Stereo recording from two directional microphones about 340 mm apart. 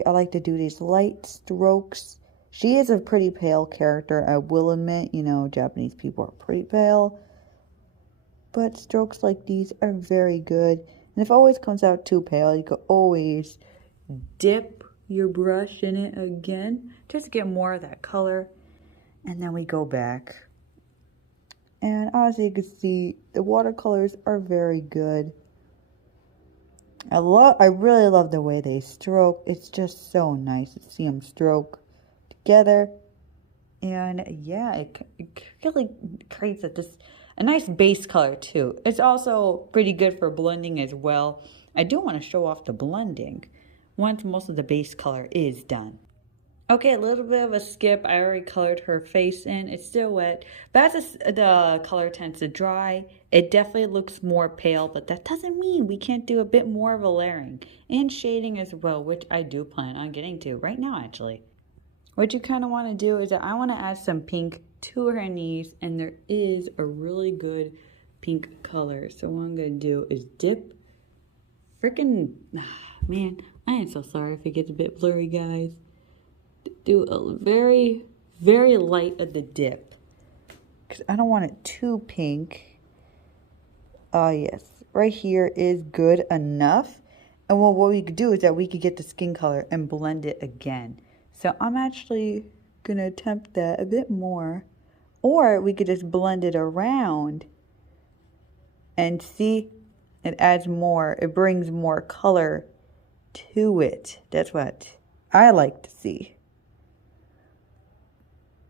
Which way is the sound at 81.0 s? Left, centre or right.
Right.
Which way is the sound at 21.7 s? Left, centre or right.
Right.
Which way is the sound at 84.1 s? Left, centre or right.
Right.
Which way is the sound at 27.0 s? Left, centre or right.
Right.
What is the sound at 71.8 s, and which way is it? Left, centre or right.
A woman's voice, centre.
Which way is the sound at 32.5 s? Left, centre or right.
Right.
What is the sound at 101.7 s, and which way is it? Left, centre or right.
Speech, centre.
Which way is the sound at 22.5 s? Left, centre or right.
Right.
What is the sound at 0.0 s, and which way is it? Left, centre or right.
Speech, right.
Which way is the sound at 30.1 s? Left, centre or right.
Right.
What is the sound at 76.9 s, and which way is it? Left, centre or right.
Speech, centre.